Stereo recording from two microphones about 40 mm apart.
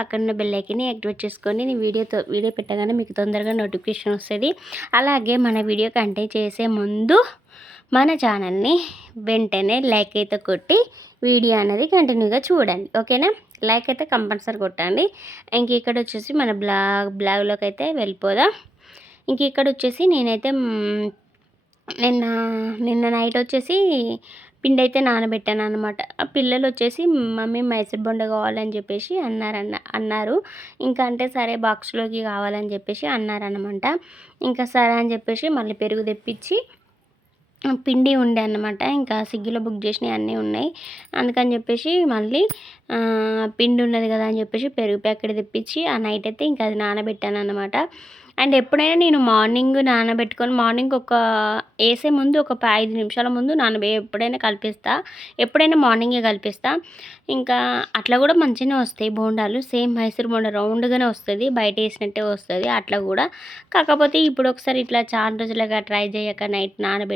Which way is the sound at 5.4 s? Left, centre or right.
Right.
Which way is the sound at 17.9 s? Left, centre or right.
Right.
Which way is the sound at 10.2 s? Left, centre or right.
Right.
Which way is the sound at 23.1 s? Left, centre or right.
Right.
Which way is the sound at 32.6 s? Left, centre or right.
Right.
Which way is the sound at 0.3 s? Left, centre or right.
Right.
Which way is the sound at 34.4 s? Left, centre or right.
Right.